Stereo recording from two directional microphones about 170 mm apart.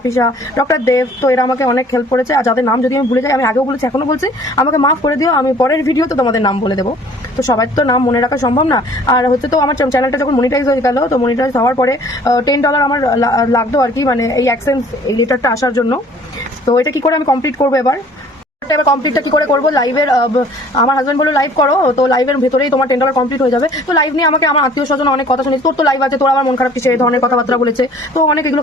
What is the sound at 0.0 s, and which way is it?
A woman's voice, 20° left (ahead or behind).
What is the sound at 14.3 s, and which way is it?
A woman's voice, 15° left (ahead or behind).